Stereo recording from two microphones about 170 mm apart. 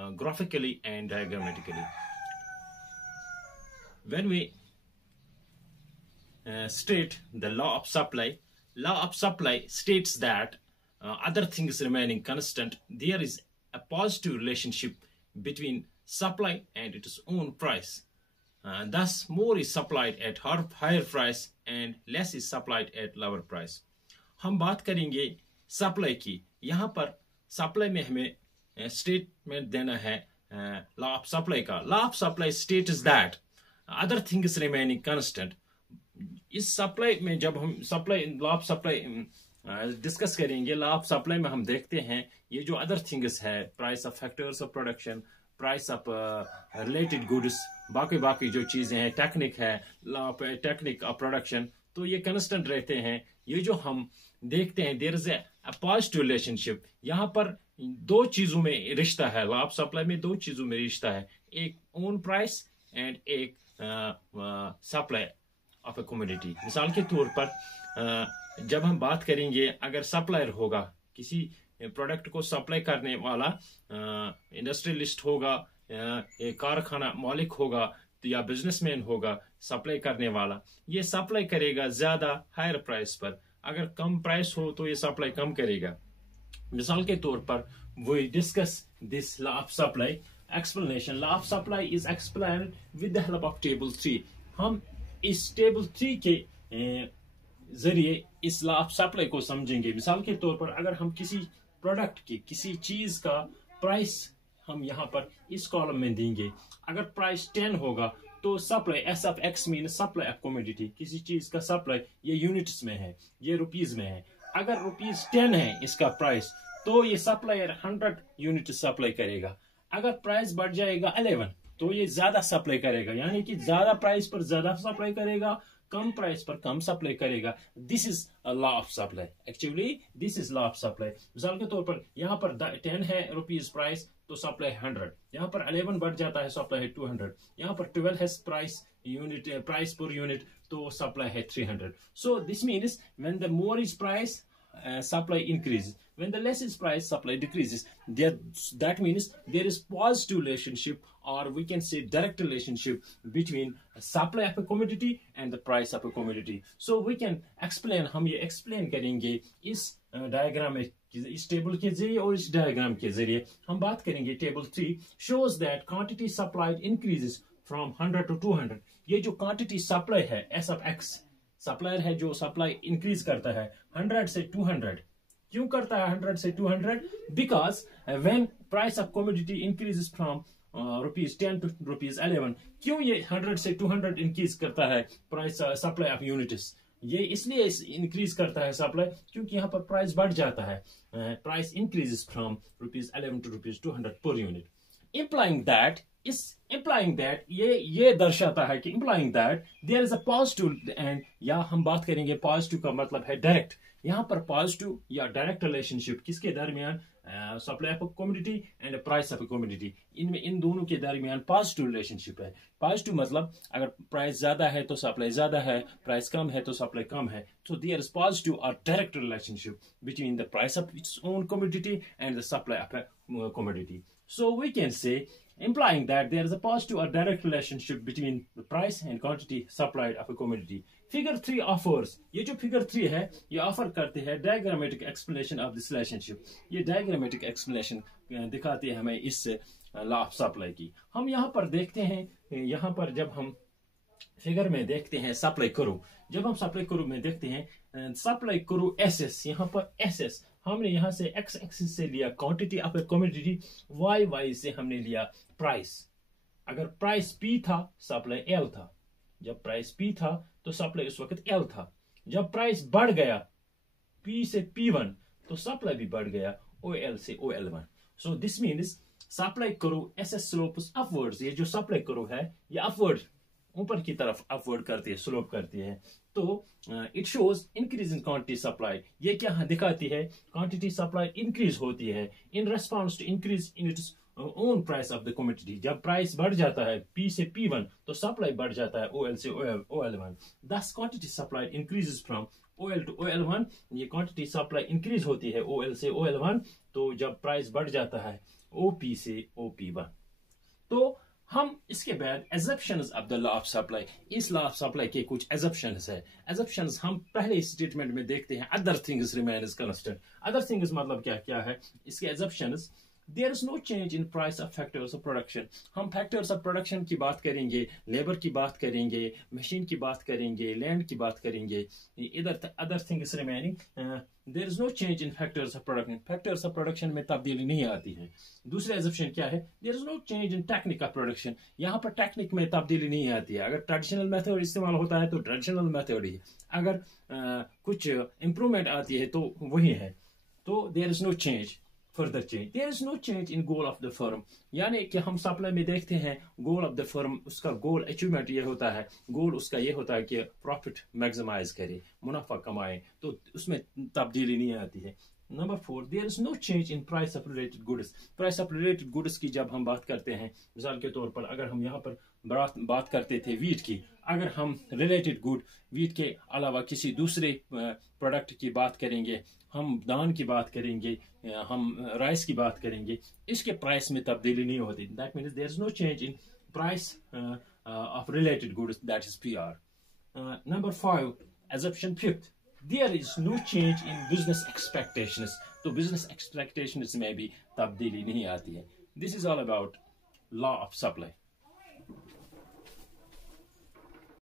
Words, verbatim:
uh, graphically and diagrammatically. When we uh, state the law of supply, law of supply states that uh, other things remaining constant, there is a positive relationship between supply and its own price. Uh, thus, more is supplied at higher price and less is supplied at lower price. हम बात करेंगे supply की. यहाँ पर supply में हमें statement देना है लॉ ऑफ सप्लाई का. Law of supply states that other things remaining constant. इस सप्लाई में जब हम supply law of supply discuss करेंगे, लॉ ऑफ सप्लाई में हम देखते हैं ये जो अदर थिंग्स है, price of factors of production, price of related goods, बाकी बाकी जो चीजें हैं, टेक्निक है, टेक्निक ऑफ प्रोडक्शन, तो ये कांस्टेंट रहते हैं. ये जो हम देखते हैं there is a positive relationship. यहाँ पर दो चीजों में रिश्ता है. लॉ ऑफ सप्लाई में दो चीजों में रिश्ता है, एक ओन प्राइस एंड एक सप्लाई ऑफ ए कमोडिटी. मिसाल के तौर पर uh, जब हम बात करेंगे, अगर सप्लायर होगा, किसी प्रोडक्ट को सप्लाई करने वाला इंडस्ट्रियलिस्ट होगा, एक कारखाना मालिक होगा या बिजनेसमैन होगा, सप्लाई करने वाला, ये सप्लाई करेगा ज्यादा हायर प्राइस पर. अगर कम प्राइस हो तो ये सप्लाई कम करेगा. मिसाल के तौर पर we discuss this law of supply explanation. Law of supply is explained with the help of table three. हम इस टेबल थ्री के जरिए इस लॉ ऑफ सप्लाई को समझेंगे. मिसाल के तौर पर अगर हम किसी प्रोडक्ट की, किसी चीज का प्राइस हम यहाँ पर इस कॉलम में देंगे, अगर प्राइस टेन होगा तो supply S of x mean supply of commodity. किसी चीज का सप्लाई ये यूनिट्स में है, ये रुपीज में है. अगर रुपीज टेन है इसका प्राइस, तो ये सप्लायर हंड्रेड यूनिट सप्लाई करेगा. अगर प्राइस बढ़ जाएगा इलेवन, तो ये ज्यादा सप्लाई करेगा, यानी कि ज्यादा प्राइस पर ज्यादा सप्लाई करेगा, कम प्राइस पर कम सप्लाई करेगा. This is law of supply. Actually this is law of supply. मिसाल के तौर पर यहाँ पर टेन है रुपीज प्राइस, तो सप्लाई हंड्रेड. यहाँ पर इलेवन बढ़ जाता है, सप्लाई है टू हंड्रेड. यहाँ पर ट्वेल्व है price unit, price per unit, तो सप्लाई है three hundred. So this means when the more is price, supply increases. When the less is price, supply decreases. There, that means there is positive relationship, or we can say direct relationship between supply of a commodity and the price of a commodity. So we can explain, हम ये explain करेंगे इस diagram में, इस table के जरिए और इस डायग्राम के जरिए. हम बात करेंगे table three shows that quantity supplied increases from one hundred to two hundred. ये जो quantity supply है, S of X सप्लायर है, जो सप्लाई इंक्रीज करता है हंड्रेड से टू हंड्रेड. क्यों करता है हंड्रेड से two hundred? Because when price of commodity increases from rupees ten to rupees eleven. क्यों ये हंड्रेड से टू हंड्रेड इंक्रीज करता है प्राइस सप्लाई ऑफ यूनिट्स? ये इसलिए इंक्रीज करता है सप्लाई क्योंकि यहाँ पर प्राइस बढ़ जाता है. Price increases from rupees eleven to rupees two hundred per unit. implying that is implying that ये ये दर्शाता है कि implying that there is a positive and या हम बात करेंगे positive का मतलब है direct. यहाँ पर positive या direct relationship किसके दरमियान? Supply of commodity and price of commodity. इनमें इन दोनों के दरमियान positive relationship है. पॉजिटिव मतलब अगर प्राइस ज्यादा है तो सप्लाई ज्यादा है, प्राइस कम है तो सप्लाई कम है. So there is positive or direct relationship between the price of its own commodity and the supply of a commodity. So we can say, implying that there is a positive or direct relationship between the price and quantity supplied of a commodity. Figure three offers. ये जो figure three है, ये offer करते हैं diagrammatic explanation of this relationship. ये diagrammatic explanation दिखाती है हमें इस law of supply की. हम यहाँ पर देखते हैं, यहाँ पर जब हम फिगर में देखते हैं सप्लाई करो, जब हम सप्लाई करो में देखते हैं सप्लाई करो एसएस, यहाँ पर एसएस हमने यहाँ से एक्स एक्सिस से लिया quantity of A commodity, Y Y से हमने लिया प्राइस. अगर प्राइस पी था सप्लाई एल था, जब प्राइस पी था तो सप्लाई उस वक्त एल था. जब प्राइस बढ़ गया पी से पी वन तो सप्लाई भी बढ़ गया ओ एल से O L one. So this means supply करो एसएस स्लोप्स अपवर्ड्स. ये जो सप्लाई करो है ये अपवर्ड ऊपर की तरफ अपवर्ड करती है, स्लोप करती है. तो it shows increase in quantity supply. ये क्या दिखाती है, क्वांटिटी सप्लाई इंक्रीज होती है in response to increase in its own price of the commodity. जब प्राइस बढ़ जाता है पी से पी वन तो सप्लाई बढ़ जाता है ओ एल से ओ एल वन. दस quantity supply increases from O L two O L one. ये क्वांटिटी सप्लाई इंक्रीज होती है ओ एल से ओ एल वन, तो जब प्राइस बढ़ जाता है ओ पी से ओ पी वन. तो हम इसके बाद assumptions of the law of supply, इस law of supply के कुछ assumptions है. assumptions हम पहले स्टेटमेंट में देखते हैं other things remain as constant. other things मतलब क्या क्या है इसके assumptions. there is no change in price of factors of production. हम factors of production की बात करेंगे, लेबर की बात करेंगे, मशीन की बात करेंगे, लैंड की बात करेंगे. इधर other things remaining, uh, there is no change in factors of production. factors of production में तब्दीली नहीं आती है. दूसरा assumption क्या है, there is no change in technique of production. यहाँ पर टेक्निक में तब्दीली नहीं आती है. अगर ट्रेडिशनल मेथड इस्तेमाल होता है तो ट्रेडिशनल मेथड ही है, अगर uh, कुछ इम्प्रूवमेंट आती है तो वही है. तो there is no change. Further change. There is no change in goal of the firm. यानी कि हम सप्लाई में देखते हैं गोल ऑफ द फर्म, उसका गोल अचीवमेंट ये होता है, गोल उसका ये होता है कि प्रॉफिट मैक्सिमाइज करे, मुनाफा कमाए, तो उसमें तब्दीली नहीं आती है. Number four, there is no change in price of related goods. Price of related goods की जब हम बात करते हैं, मिसाल के तौर पर अगर हम यहाँ पर बात बात करते थे वीट की, अगर हम रिलेटेड गुड वीट के अलावा किसी दूसरे प्रोडक्ट की बात करेंगे, हम दान की बात करेंगे, हम राइस की बात करेंगे, इसके प्राइस में तब्दीली नहीं होती. That means there is no change in price of related goods, that is P R. Number five, assumption fifth, there is no change in business expectations. तो business expectations में भी तब्दीली नहीं आती है. This is all about law of supply.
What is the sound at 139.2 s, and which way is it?
Speech, 25° left (ahead or behind).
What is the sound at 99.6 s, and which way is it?
Speech, 20° left (ahead or behind).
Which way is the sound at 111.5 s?
20° left (ahead or behind).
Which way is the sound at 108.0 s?
30° left (ahead or behind).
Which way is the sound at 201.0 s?
15° left (ahead or behind).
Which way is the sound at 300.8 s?
20° left (ahead or behind).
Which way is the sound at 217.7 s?
35° left (ahead or behind).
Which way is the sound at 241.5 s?
20° left (ahead or behind).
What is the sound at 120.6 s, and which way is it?
Speech, 30° left (ahead or behind).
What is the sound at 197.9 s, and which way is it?
Speech, 30° left (ahead or behind).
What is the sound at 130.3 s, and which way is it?
Speech, 20° left (ahead or behind).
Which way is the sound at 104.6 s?
30° left (ahead or behind).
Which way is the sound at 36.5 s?
5° left (ahead or behind).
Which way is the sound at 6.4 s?
15° left (ahead or behind).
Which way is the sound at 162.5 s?
20° left (ahead or behind).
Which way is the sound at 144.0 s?
30° left (ahead or behind).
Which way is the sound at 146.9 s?
35° left (ahead or behind).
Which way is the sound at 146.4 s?
20° left (ahead or behind).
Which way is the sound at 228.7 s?
25° left (ahead or behind).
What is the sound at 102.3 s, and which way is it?
Speech, 35° left (ahead or behind).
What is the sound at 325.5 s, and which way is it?
Speech, 30° left (ahead or behind).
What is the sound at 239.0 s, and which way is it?
Speech, 35° left (ahead or behind).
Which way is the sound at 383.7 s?
25° left (ahead or behind).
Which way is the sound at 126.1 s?
35° left (ahead or behind).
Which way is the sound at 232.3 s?
20° left (ahead or behind).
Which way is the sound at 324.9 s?
20° left (ahead or behind).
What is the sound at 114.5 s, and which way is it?
Speech, 35° left (ahead or behind).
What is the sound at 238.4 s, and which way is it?
Speech, 15° left (ahead or behind).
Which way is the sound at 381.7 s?
30° left (ahead or behind).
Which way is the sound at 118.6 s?
40° left (ahead or behind).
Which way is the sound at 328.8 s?
15° left (ahead or behind).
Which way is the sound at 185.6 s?
20° left (ahead or behind).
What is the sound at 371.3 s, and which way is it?
Speech, 30° left (ahead or behind).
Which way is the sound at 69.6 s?
10° left (ahead or behind).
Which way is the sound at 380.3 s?
20° left (ahead or behind).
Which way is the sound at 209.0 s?
25° left (ahead or behind).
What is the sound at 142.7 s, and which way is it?
Speech, 40° left (ahead or behind).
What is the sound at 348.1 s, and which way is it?
Speech, 20° left (ahead or behind).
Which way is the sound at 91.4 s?
25° left (ahead or behind).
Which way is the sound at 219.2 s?
20° left (ahead or behind).